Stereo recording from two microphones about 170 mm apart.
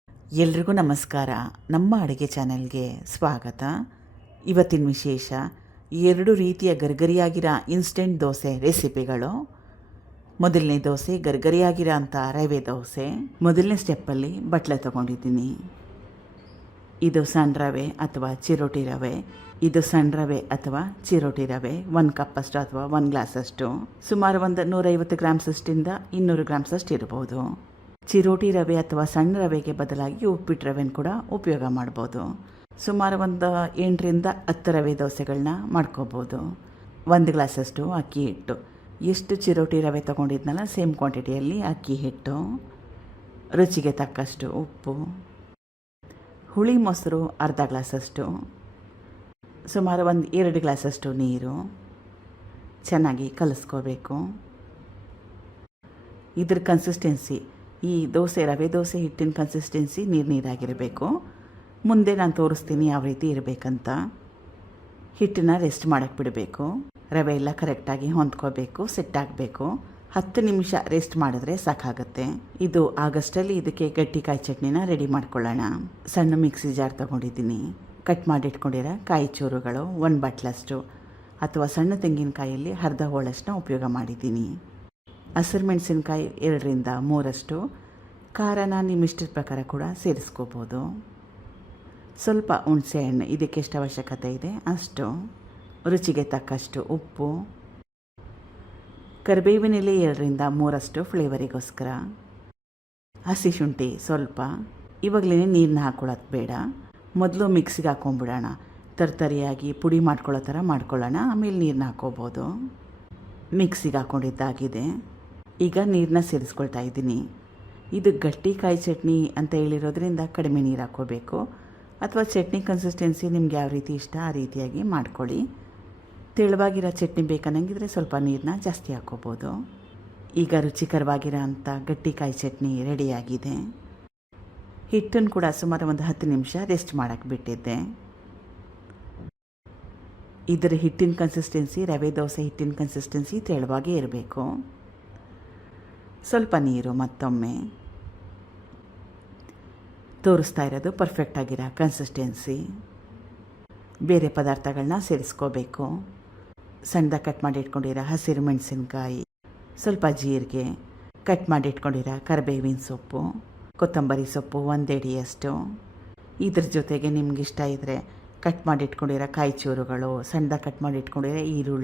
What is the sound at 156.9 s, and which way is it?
A woman's voice, 5° right (ahead or behind).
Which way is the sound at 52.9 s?
5° right (ahead or behind).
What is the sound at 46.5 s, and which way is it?
A woman's voice, 10° right (ahead or behind).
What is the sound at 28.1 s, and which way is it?
Speech, 10° right (ahead or behind).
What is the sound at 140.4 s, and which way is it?
A woman's voice, 10° right (ahead or behind).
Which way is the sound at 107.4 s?
10° right (ahead or behind).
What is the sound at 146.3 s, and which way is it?
A woman's voice, 5° right (ahead or behind).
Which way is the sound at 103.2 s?
10° right (ahead or behind).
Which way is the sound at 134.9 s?
5° right (ahead or behind).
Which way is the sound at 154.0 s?
10° right (ahead or behind).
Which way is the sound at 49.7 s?
10° right (ahead or behind).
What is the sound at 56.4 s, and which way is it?
A woman's voice, 5° right (ahead or behind).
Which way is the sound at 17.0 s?
10° right (ahead or behind).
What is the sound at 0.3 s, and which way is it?
Speech, 15° right (ahead or behind).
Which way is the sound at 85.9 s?
10° right (ahead or behind).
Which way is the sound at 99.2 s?
10° right (ahead or behind).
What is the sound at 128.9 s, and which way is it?
A woman's voice, 10° right (ahead or behind).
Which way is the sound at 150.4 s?
5° right (ahead or behind).